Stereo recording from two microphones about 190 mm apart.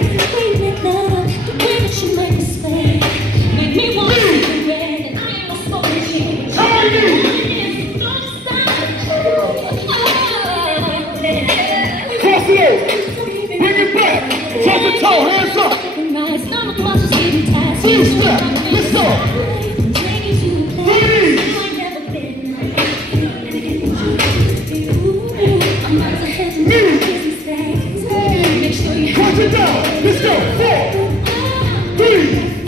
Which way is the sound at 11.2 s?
40° right (ahead or behind).